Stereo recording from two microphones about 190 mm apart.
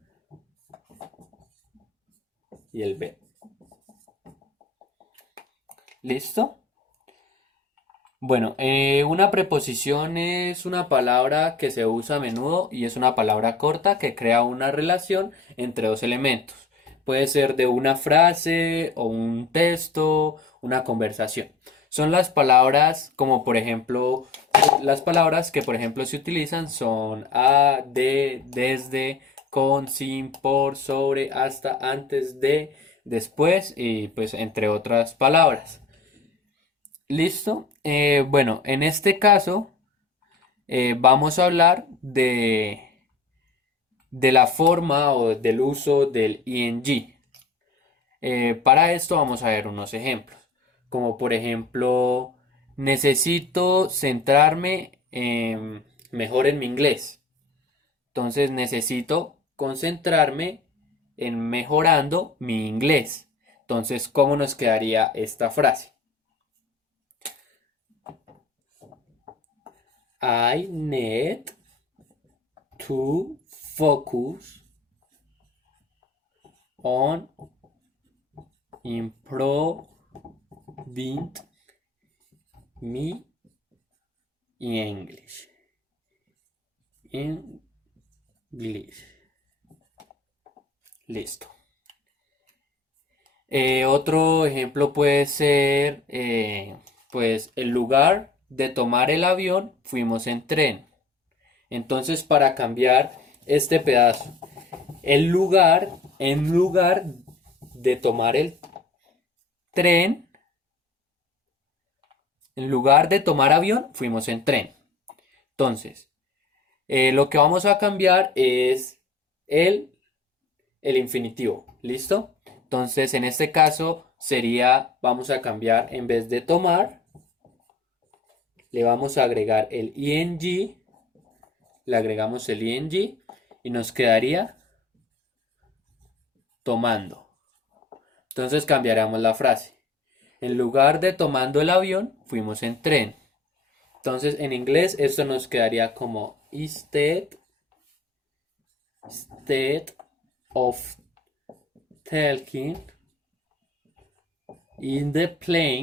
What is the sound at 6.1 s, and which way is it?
Speech, 40° right (ahead or behind).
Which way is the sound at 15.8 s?
60° right (ahead or behind).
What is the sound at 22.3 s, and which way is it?
Speech, 55° right (ahead or behind).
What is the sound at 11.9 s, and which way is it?
Speech, 50° right (ahead or behind).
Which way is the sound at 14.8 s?
45° right (ahead or behind).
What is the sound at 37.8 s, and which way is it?
Speech, 50° right (ahead or behind).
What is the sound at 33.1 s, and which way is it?
Speech, 55° right (ahead or behind).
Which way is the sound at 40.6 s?
50° right (ahead or behind).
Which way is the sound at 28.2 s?
60° right (ahead or behind).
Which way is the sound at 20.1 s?
70° right (ahead or behind).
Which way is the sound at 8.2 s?
40° right (ahead or behind).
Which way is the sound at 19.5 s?
45° right (ahead or behind).